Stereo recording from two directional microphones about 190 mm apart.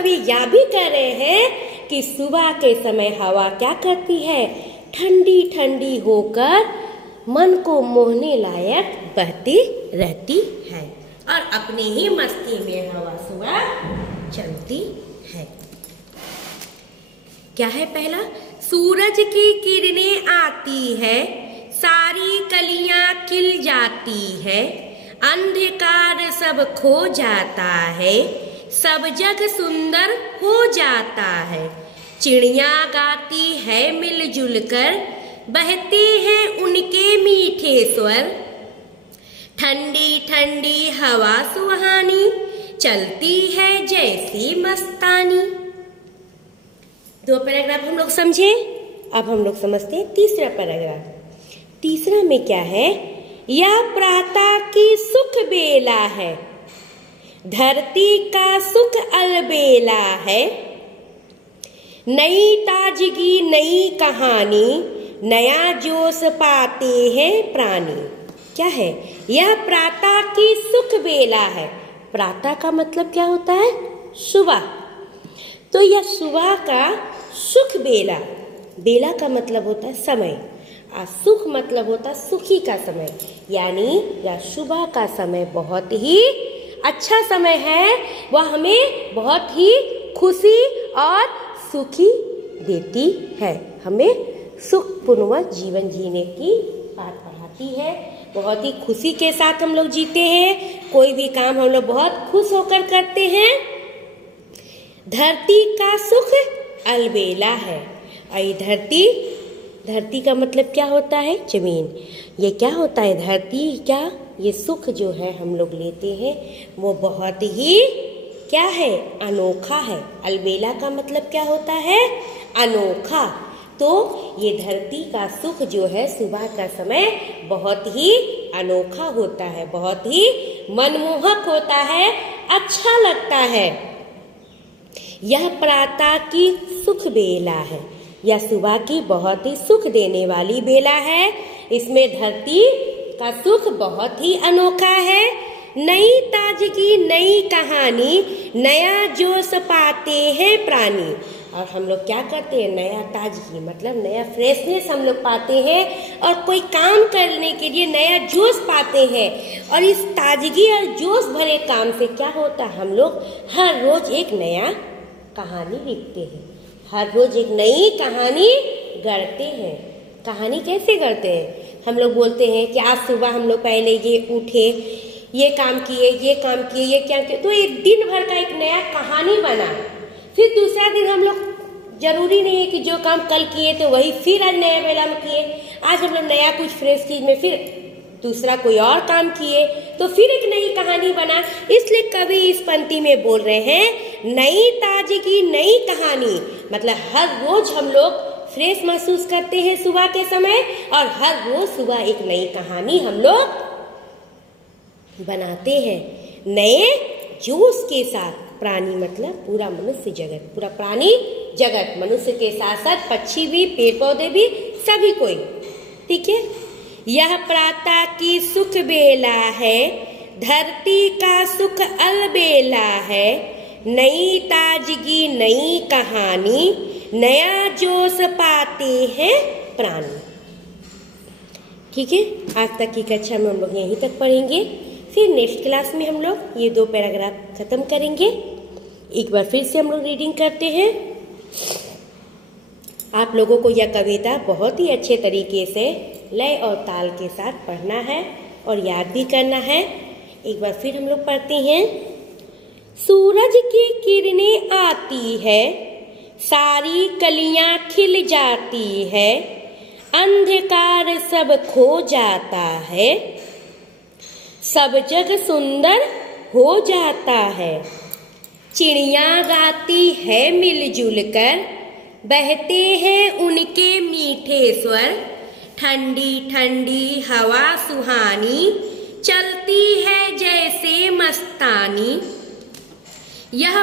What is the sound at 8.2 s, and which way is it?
A woman's voice, 30° right (ahead or behind).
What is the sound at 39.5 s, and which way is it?
A woman's voice, 65° right (ahead or behind).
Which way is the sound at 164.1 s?
30° right (ahead or behind).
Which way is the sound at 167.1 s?
10° right (ahead or behind).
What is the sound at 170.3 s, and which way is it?
A woman's voice, 25° right (ahead or behind).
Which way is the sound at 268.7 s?
40° right (ahead or behind).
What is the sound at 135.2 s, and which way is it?
A woman's voice, 35° right (ahead or behind).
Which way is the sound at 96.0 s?
25° right (ahead or behind).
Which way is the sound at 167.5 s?
35° right (ahead or behind).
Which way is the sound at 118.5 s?
40° right (ahead or behind).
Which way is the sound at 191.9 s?
40° right (ahead or behind).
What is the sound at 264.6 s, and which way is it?
A woman's voice, 30° right (ahead or behind).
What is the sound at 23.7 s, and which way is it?
A woman's voice, 65° right (ahead or behind).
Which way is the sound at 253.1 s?
25° right (ahead or behind).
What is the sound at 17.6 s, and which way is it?
A woman's voice, 65° right (ahead or behind).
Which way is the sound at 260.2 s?
30° right (ahead or behind).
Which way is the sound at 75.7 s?
25° right (ahead or behind).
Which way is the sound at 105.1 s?
35° right (ahead or behind).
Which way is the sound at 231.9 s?
35° right (ahead or behind).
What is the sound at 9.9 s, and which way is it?
A woman's voice, 60° right (ahead or behind).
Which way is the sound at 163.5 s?
25° right (ahead or behind).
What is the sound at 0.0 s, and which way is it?
A woman's voice, 35° right (ahead or behind).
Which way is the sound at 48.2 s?
35° right (ahead or behind).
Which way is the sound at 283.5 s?
65° right (ahead or behind).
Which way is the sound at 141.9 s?
30° right (ahead or behind).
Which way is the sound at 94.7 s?
15° right (ahead or behind).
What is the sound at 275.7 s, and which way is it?
A woman's voice, 65° right (ahead or behind).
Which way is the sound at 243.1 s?
40° right (ahead or behind).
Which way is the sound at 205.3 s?
40° right (ahead or behind).